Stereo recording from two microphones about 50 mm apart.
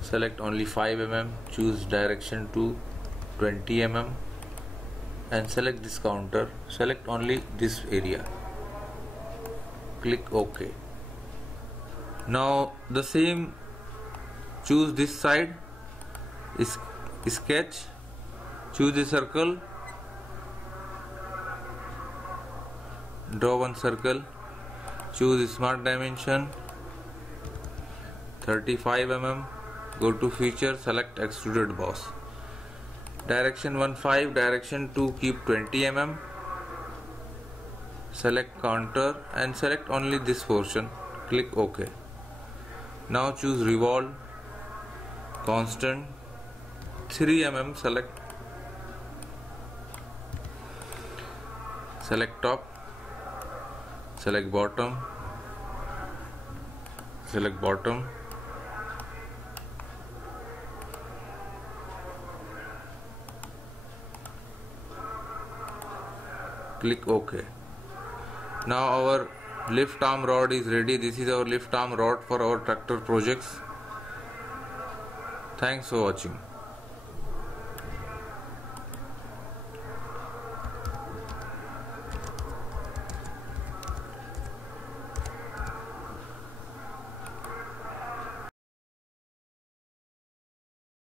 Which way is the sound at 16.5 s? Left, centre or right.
Centre.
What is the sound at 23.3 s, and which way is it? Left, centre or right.
Speech, centre.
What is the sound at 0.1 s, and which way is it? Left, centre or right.
Speech, centre.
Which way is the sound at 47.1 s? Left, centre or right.
Centre.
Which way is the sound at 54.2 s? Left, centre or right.
Centre.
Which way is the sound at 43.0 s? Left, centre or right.
Centre.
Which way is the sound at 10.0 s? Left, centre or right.
Centre.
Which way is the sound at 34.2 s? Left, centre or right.
Centre.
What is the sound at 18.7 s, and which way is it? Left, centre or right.
A man's voice, centre.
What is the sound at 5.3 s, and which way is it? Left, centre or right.
Speech, centre.